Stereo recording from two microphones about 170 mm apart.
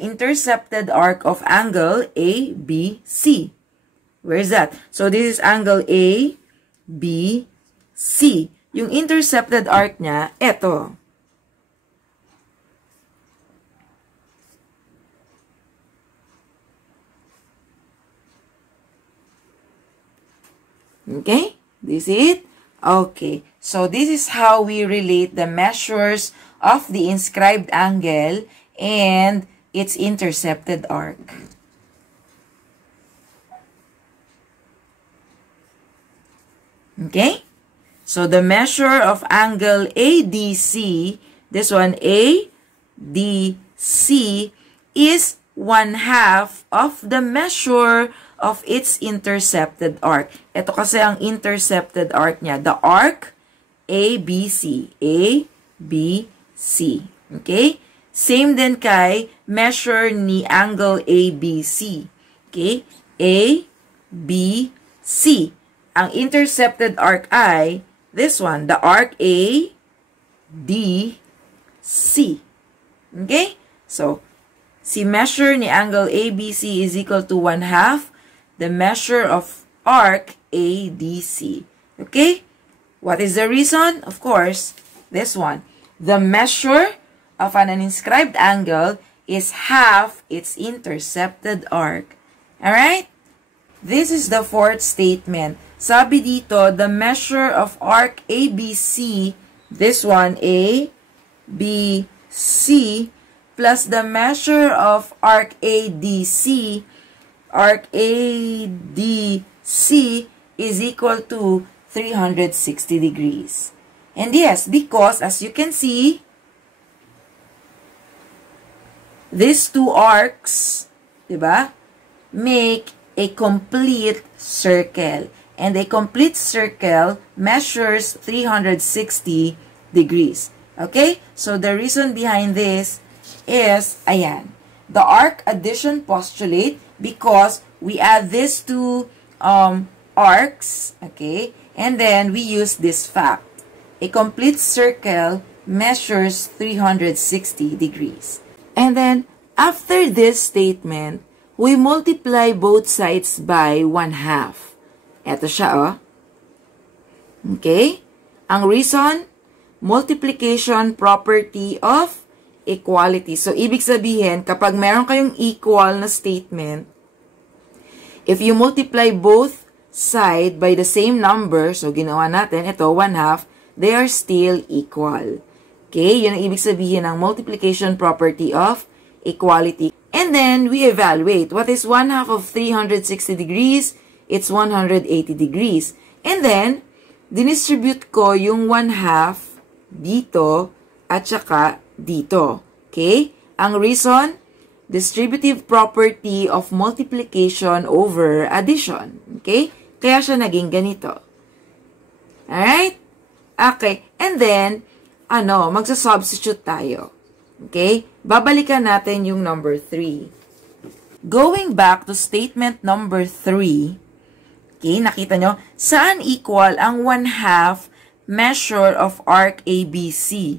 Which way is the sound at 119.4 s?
10° right (ahead or behind).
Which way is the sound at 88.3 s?
5° left (ahead or behind).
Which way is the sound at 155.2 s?
10° right (ahead or behind).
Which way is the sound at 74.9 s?
Centre (ahead or behind).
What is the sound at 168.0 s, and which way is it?
A woman's voice, 15° right (ahead or behind).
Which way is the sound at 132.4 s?
15° right (ahead or behind).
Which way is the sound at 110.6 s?
15° right (ahead or behind).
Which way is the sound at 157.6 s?
10° right (ahead or behind).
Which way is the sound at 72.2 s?
5° right (ahead or behind).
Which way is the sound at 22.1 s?
15° right (ahead or behind).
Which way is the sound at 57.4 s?
10° right (ahead or behind).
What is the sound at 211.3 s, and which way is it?
Speech, 15° right (ahead or behind).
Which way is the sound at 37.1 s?
Centre (ahead or behind).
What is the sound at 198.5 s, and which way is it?
Speech, 10° right (ahead or behind).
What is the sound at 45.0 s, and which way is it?
A woman's voice, centre (ahead or behind).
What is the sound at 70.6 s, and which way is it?
A woman's voice, 5° right (ahead or behind).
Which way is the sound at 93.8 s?
15° right (ahead or behind).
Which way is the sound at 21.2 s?
15° right (ahead or behind).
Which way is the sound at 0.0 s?
Centre (ahead or behind).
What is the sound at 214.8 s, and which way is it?
A woman's voice, 15° right (ahead or behind).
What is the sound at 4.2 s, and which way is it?
Speech, 5° right (ahead or behind).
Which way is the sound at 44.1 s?
Centre (ahead or behind).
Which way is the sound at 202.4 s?
10° right (ahead or behind).